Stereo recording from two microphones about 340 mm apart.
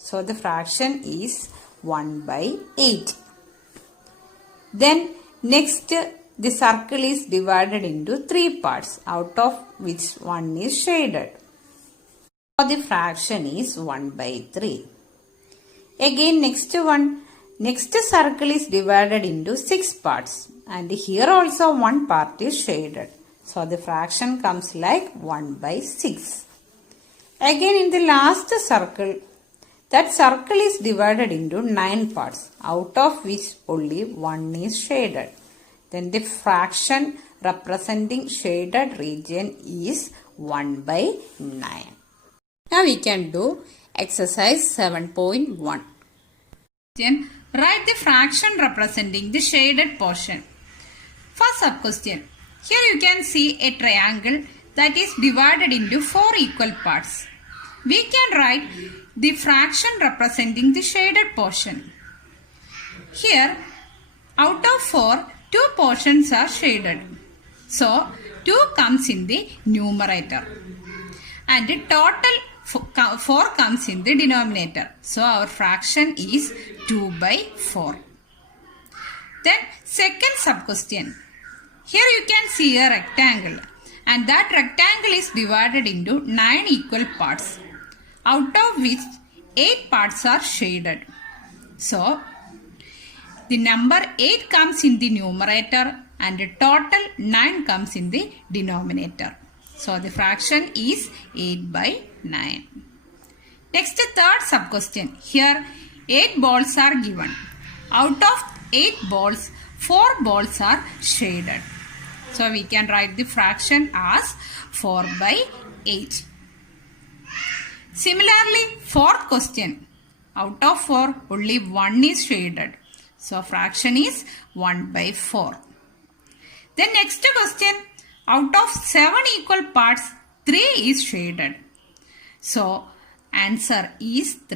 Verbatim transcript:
So the fraction is one by eight. Then next, the circle is divided into three parts, out of which one is shaded. So the fraction is one by three. Again, next one, next circle is divided into six parts, and here also one part is shaded. So the fraction comes like one by six. Again, in the last circle, that circle is divided into nine parts, out of which only one is shaded. Then the fraction representing shaded region is one by nine. Now we can do exercise seven point one. Then write the fraction representing the shaded portion. First sub question. Here you can see a triangle that is divided into four equal parts. We can write the fraction representing the shaded portion. Here, out of four, two portions are shaded. So, two comes in the numerator. And the total four comes in the denominator. So, our fraction is two by four. Then, second sub-question. Here you can see a rectangle. And that rectangle is divided into nine equal parts, out of which eight parts are shaded. So, the number eight comes in the numerator and the total nine comes in the denominator. So, the fraction is eight by nine. Next, third sub-question. Here, eight balls are given. Out of eight balls, four balls are shaded. So, we can write the fraction as four by eight. Similarly, fourth question. Out of four, only one is shaded. So, fraction is one by four. Then next question. Out of seven equal parts, three is shaded. So, answer is three.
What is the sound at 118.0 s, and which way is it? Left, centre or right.
A woman's voice, left.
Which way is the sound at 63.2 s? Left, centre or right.
Left.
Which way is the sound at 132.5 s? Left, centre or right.
Left.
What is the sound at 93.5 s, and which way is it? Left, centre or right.
Speech, left.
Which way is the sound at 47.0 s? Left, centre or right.
Left.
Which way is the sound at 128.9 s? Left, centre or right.
Left.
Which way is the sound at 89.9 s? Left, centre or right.
Left.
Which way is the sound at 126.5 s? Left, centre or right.
Left.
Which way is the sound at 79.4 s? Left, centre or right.
Left.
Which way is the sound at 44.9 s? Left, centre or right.
Centre.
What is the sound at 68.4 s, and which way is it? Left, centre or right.
A woman's voice, left.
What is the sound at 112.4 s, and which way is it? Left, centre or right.
A woman's voice, left.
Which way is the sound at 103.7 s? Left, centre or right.
Left.